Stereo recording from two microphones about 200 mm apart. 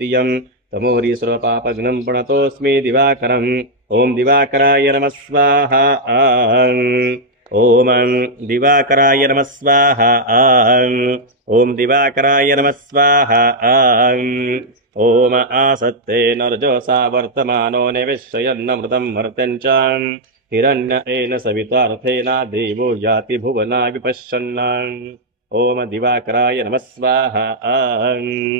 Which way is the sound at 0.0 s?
55° right (ahead or behind).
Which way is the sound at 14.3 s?
45° right (ahead or behind).